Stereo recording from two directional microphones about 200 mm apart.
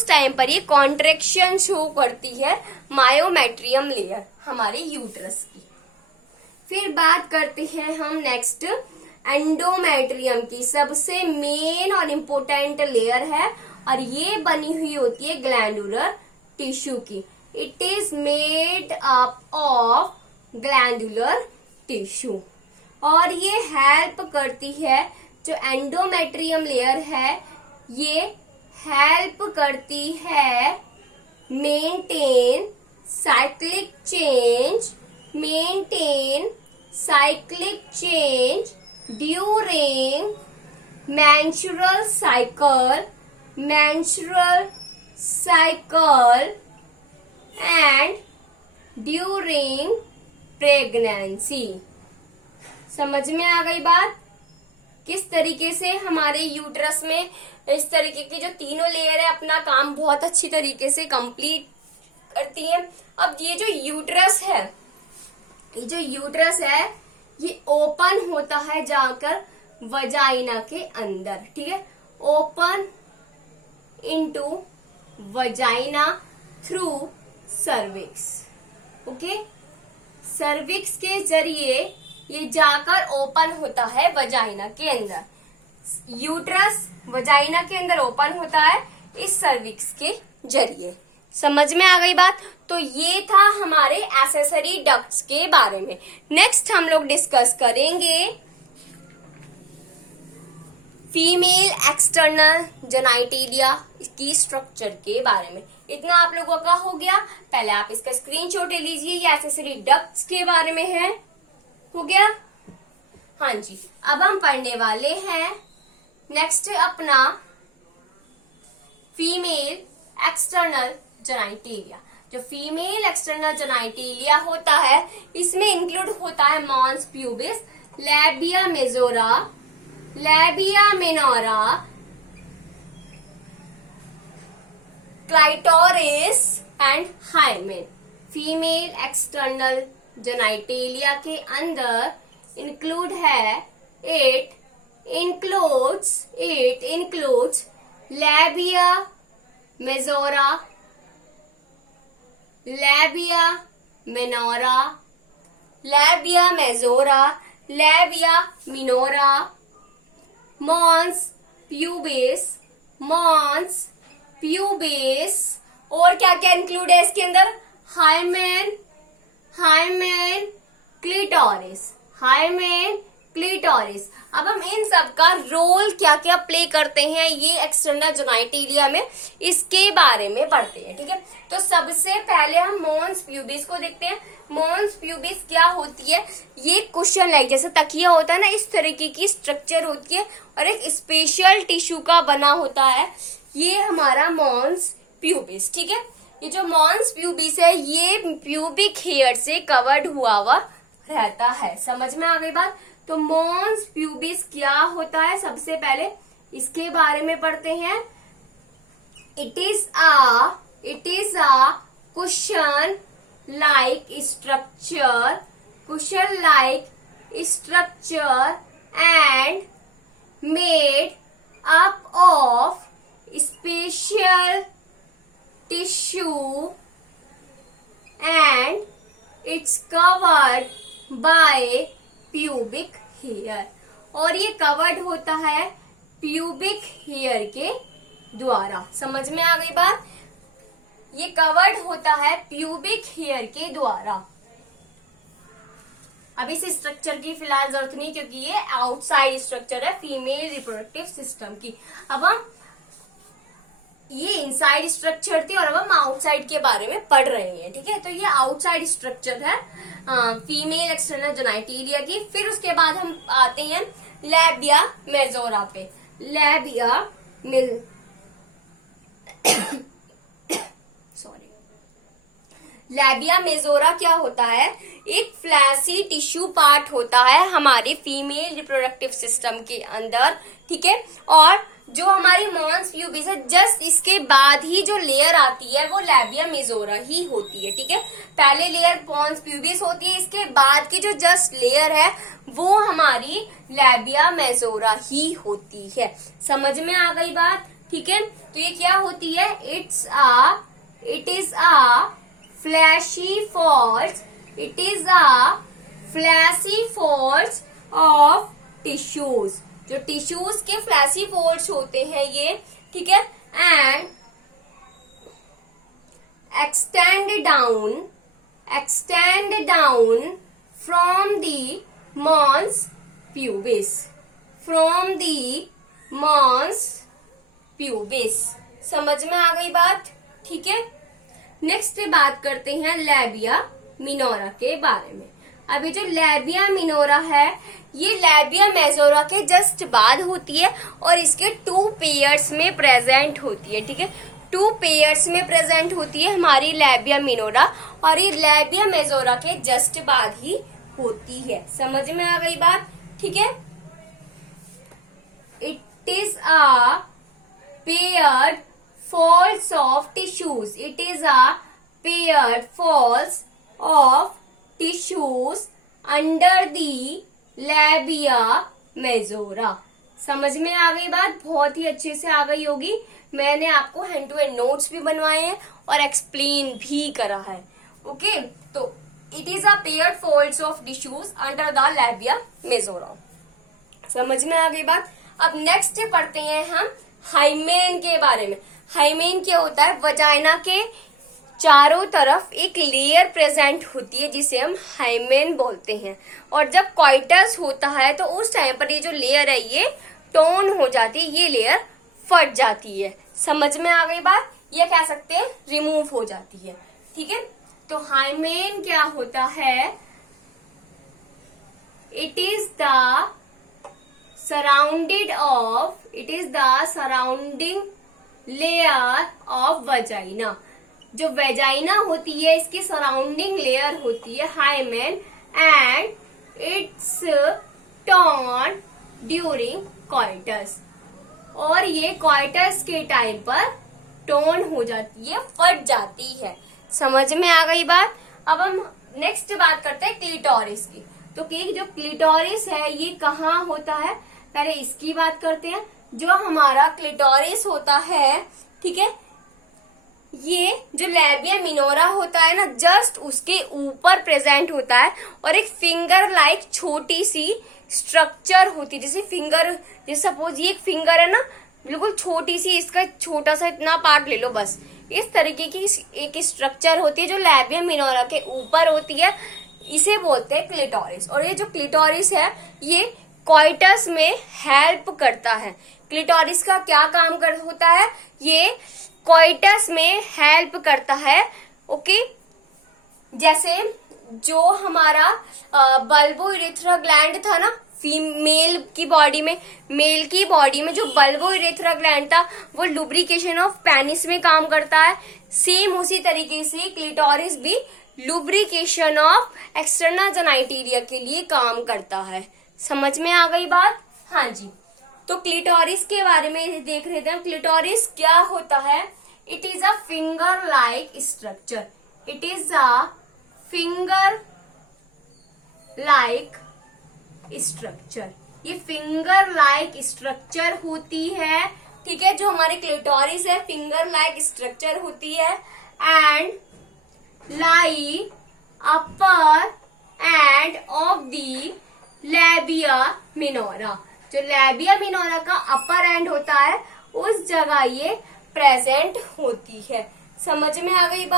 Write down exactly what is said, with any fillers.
Time पर ये contraction show करती है मायोमेट्रियम लेयर हमारे यूट्रस की। फिर बात करते हैं हम नेक्स्ट एंडोमेट्रियम की। सबसे मेन और इम्पोर्टेंट लेयर है और ये बनी हुई होती है ग्लैंडुलर टिश्यू की। It is made up of glandular tissue और ये हेल्प करती है, जो एंडोमेट्रियम लेयर है ये हेल्प करती है maintain cyclic change maintain cyclic change during menstrual cycle menstrual cycle and during pregnancy। समझ में आ गई बात? किस तरीके से हमारे यूट्रस में इस तरीके की जो तीनों लेयर है अपना काम बहुत अच्छी तरीके से कंप्लीट करती है। अब ये जो यूट्रस है ये जो यूट्रस है ये ओपन होता है जाकर वजाइना के अंदर, ठीक है, open into vagina through cervix. Okay, cervix के जरिए ये जाकर ओपन होता है वजाइना के अंदर। यूट्रस वजाइना के अंदर ओपन होता है इस सर्विक्स के जरिए। समझ में आ गई बात? तो ये था हमारे एक्सेसरी डक्ट्स के बारे में। नेक्स्ट हम लोग डिस्कस करेंगे फीमेल एक्सटर्नल जेनिटलिया की स्ट्रक्चर के बारे में। इतना आप लोगों का हो गया। पहले आप इसका स्क्रीनशॉट ले लीजिए, ये एक्सेसरी डक्ट्स के बारे में है। हो गया? हाँ जी। अब हम पढ़ने वाले हैं नेक्स्ट अपना फीमेल एक्सटर्नल जेनिटलिया। जो फीमेल एक्सटर्नल जेनिटलिया होता है इसमें इंक्लूड होता है Mons pubis, labia majora, labia minora, clitoris and hymen. Female external genitalia के अंदर इंक्लूड है it includes it includes labia majora, labia minora, labia majora, labia minora, Mons pubis, Mons pubis, और क्या क्या इंक्लूड है इसके अंदर? Hymen, hymen, clitoris, hymen, clitoris. अब हम इन सब का रोल क्या क्या प्ले करते हैं ये एक्सटर्नल जेनिटलिया में, इसके बारे में पढ़ते हैं, ठीक है। तो सबसे पहले हम मॉन्स प्यूबिस को देखते हैं। मॉन्स प्यूबिस क्या होती है? ये कुशन लाइक जैसे तकिया होता है ना, इस तरीके की स्ट्रक्चर होती है और एक स्पेशल टिश्यू का बना होता है ये हमारा मॉन्स प्यूबिस, ठीक है। ये जो मॉन्स प्यूबिस है ये प्यूबिक हेयर से कवर्ड हुआ हुआ रहता है। समझ में आ गई बात? तो मॉन्स प्यूबिस क्या होता है सबसे पहले इसके बारे में पढ़ते हैं। It is a it is a cushion like structure, cushion like structure and made up of special tissue and it's covered by pubic hair, और ये कवर्ड होता है प्यूबिक हेयर के द्वारा। समझ में आ गई बात? ये कवर्ड होता है प्यूबिक हेयर के द्वारा। अब इस स्ट्रक्चर की फिलहाल जरूरत नहीं क्योंकि ये आउटसाइड स्ट्रक्चर है फीमेल रिप्रोडक्टिव सिस्टम की। अब हम ये इनसाइड स्ट्रक्चर थी और अब हम आउटसाइड के बारे में पढ़ रहे हैं, ठीक है। तो ये आउटसाइड स्ट्रक्चर है फीमेल एक्सटर्नल जेनिटलिया की। फिर उसके बाद हम आते हैं लैबिया मेजोरा पे। लैबिया सॉरी लैबिया मेजोरा क्या होता है? एक फ्लैसी टिश्यू पार्ट होता है हमारे फीमेल रिप्रोडक्टिव सिस्टम के अंदर, ठीक है। और जो हमारी मॉन्स प्यूबिस है, जस्ट इसके बाद ही जो लेयर आती है वो लैबिया मेजोरा ही होती है, ठीक है। पहले लेयर मॉन्स प्यूबिस होती है, इसके बाद की जो जस्ट लेयर है वो हमारी लैबिया मेजोरा ही होती है। समझ में आ गई बात, ठीक है। तो ये क्या होती है? It's uh it is uh flashy folds it is a flashy folds of tissues, जो टिश्यूज के फ्लैशी folds होते हैं ये, ठीक है। And extend down extend down from the mons pubis from the mons pubis। समझ में आ गई बात, ठीक है। नेक्स्ट पे बात करते हैं लैबिया मिनोरा के बारे में। अभी जो लैबिया मिनोरा है ये लैबिया मेजोरा के जस्ट बाद होती है और इसके टू पेयर्स में प्रेजेंट होती है, ठीक है। टू पेयर्स में प्रेजेंट होती है हमारी लैबिया मिनोरा और ये लैबिया मेजोरा के जस्ट बाद ही होती है। समझ में आ गई बात, ठीक है। It is a paired folds of tissues it is a paired folds of tissues under the labia majora। समझ में आ गई बात, बहुत ही अच्छे से आ गई होगी। मैंने आपको हैंड टू हैंड नोट्स भी बनवाए हैं और एक्सप्लेन भी करा है, ओके। तो it is a paired folds of tissues under the labia majora। समझ में आ गई बात। अब नेक्स्ट पढ़ते हैं हम हाइमेन के बारे में। हाइमेन क्या होता है? वजाइना के चारों तरफ एक लेयर प्रेजेंट होती है जिसे हम हाइमेन बोलते हैं। और जब कॉइटस होता है तो उस टाइम पर ये जो लेयर है ये टोन हो जाती है, ये लेयर फट जाती है। समझ में आ गई बात, ये कह सकते हैं रिमूव हो जाती है, ठीक है। तो हाइमेन क्या होता है? It is the surrounded of it is the surrounding layer of vagina. जो वेजाइना होती है इसकी सराउंडिंग लेयर होती है hymen and it's torn during कॉइटस। और ये कॉइटस के टाइम पर टोन हो जाती है, फट जाती है। समझ में आ गई बात। अब हम नेक्स्ट बात करते हैं क्लिटोरिस की। तो कि जो क्लिटोरिस है ये कहाँ होता है? पहले इसकी बात करते हैं। जो हमारा क्लिटोरिस होता है, ठीक है, ये जो लैबिया मिनोरा होता है ना, जस्ट उसके ऊपर प्रेजेंट होता है और एक फिंगर लाइक छोटी सी स्ट्रक्चर होती है। जैसे फिंगर, जैसे सपोज ये एक फिंगर है ना, बिल्कुल छोटी सी, इसका छोटा सा इतना पार्ट ले लो बस। इस तरीके की एक स्ट्रक्चर होती है जो लैबिया मिनोरा के ऊपर होती है, इसे बोलते हैं क्लिटोरिस। और ये जो क्लिटोरिस है ये कॉइटस में हेल्प करता है। क्लिटोरिस का क्या काम कर होता है? ये कॉइटस में हेल्प करता है, ओके। जैसे जो हमारा बल्बो यूरेथ्रा ग्लैंड था ना फीमेल की बॉडी में, मेल की बॉडी में जो बल्बो यूरेथ्रा ग्लैंड था वो लुब्रिकेशन ऑफ पेनिस में काम करता है। सेम उसी तरीके से क्लिटोरिस भी लुब्रिकेशन ऑफ एक्सटर्नल जेनिटलिया के लिए काम करता है। समझ में आ गई बात? हाँ जी। तो क्लिटोरिस के बारे में देख रहे थे हम। क्लिटोरिस क्या होता है? It is a finger like structure it is a finger like structure ये फिंगर लाइक स्ट्रक्चर होती है, ठीक है। जो हमारे क्लिटोरिस है फिंगर लाइक स्ट्रक्चर होती है and lie upper end of the labia minora. जो लैबिया मिनोरा का अपर एंड होता है उस जगह ये प्रेजेंट होती है। समझ में आ गई बात?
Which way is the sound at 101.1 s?
25° right (ahead or behind).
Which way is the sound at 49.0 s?
15° right (ahead or behind).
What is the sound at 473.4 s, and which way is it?
A woman's voice, centre (ahead or behind).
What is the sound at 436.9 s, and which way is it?
A woman's voice, 10° right (ahead or behind).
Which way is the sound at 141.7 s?
15° right (ahead or behind).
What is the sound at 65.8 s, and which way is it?
A woman's voice, 10° right (ahead or behind).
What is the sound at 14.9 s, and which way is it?
A woman's voice, 15° right (ahead or behind).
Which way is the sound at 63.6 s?
35° right (ahead or behind).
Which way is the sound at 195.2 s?
25° right (ahead or behind).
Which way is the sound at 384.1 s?
35° right (ahead or behind).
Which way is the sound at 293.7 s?
20° right (ahead or behind).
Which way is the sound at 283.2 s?
20° right (ahead or behind).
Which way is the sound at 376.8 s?
Centre (ahead or behind).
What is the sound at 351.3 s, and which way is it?
A woman's voice, 45° right (ahead or behind).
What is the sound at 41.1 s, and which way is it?
A woman's voice, 15° right (ahead or behind).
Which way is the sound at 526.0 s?
10° right (ahead or behind).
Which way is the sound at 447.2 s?
30° right (ahead or behind).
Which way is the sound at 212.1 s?
20° right (ahead or behind).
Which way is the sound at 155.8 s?
25° right (ahead or behind).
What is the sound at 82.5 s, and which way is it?
A woman's voice, 15° right (ahead or behind).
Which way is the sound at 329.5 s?
35° right (ahead or behind).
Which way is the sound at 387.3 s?
30° right (ahead or behind).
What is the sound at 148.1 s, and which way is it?
A woman's voice, 15° right (ahead or behind).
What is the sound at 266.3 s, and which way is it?
A woman's voice, 20° right (ahead or behind).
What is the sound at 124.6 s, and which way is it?
A woman's voice, 30° right (ahead or behind).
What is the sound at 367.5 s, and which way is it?
A woman's voice, 15° right (ahead or behind).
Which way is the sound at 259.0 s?
20° right (ahead or behind).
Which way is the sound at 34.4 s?
15° right (ahead or behind).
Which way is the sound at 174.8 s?
20° right (ahead or behind).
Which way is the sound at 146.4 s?
15° right (ahead or behind).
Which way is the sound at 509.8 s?
10° right (ahead or behind).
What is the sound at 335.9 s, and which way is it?
A woman's voice, 20° right (ahead or behind).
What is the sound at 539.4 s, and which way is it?
A woman's voice, 35° right (ahead or behind).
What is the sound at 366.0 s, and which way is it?
A woman's voice, 20° right (ahead or behind).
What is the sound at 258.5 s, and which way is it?
A woman's voice, 20° right (ahead or behind).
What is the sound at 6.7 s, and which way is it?
A woman's voice, 20° right (ahead or behind).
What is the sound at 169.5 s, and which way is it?
A woman's voice, 15° right (ahead or behind).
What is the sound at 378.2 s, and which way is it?
A woman's voice, 15° right (ahead or behind).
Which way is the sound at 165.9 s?
25° right (ahead or behind).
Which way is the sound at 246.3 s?
10° right (ahead or behind).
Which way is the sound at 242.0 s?
15° right (ahead or behind).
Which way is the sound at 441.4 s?
10° right (ahead or behind).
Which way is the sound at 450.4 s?
45° right (ahead or behind).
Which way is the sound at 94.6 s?
25° right (ahead or behind).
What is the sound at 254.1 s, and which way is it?
A woman's voice, 15° right (ahead or behind).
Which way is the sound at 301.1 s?
20° right (ahead or behind).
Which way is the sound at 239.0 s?
25° right (ahead or behind).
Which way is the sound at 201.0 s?
15° right (ahead or behind).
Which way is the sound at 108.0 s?
35° right (ahead or behind).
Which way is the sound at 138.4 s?
15° right (ahead or behind).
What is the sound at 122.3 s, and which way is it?
A woman's voice, 20° right (ahead or behind).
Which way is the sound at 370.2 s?
15° right (ahead or behind).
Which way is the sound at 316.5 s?
15° right (ahead or behind).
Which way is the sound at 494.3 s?
10° left (ahead or behind).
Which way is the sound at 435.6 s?
25° right (ahead or behind).